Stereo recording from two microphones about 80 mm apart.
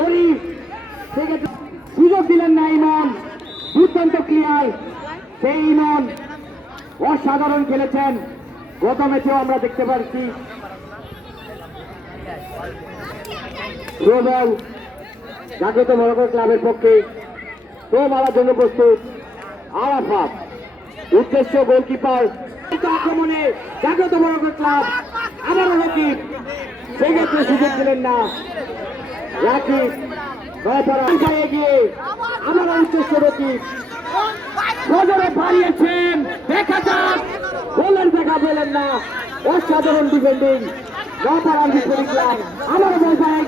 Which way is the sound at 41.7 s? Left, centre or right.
Centre.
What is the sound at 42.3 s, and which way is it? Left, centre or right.
A man's voice, right.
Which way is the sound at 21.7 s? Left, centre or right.
Centre.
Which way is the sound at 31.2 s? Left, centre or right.
Right.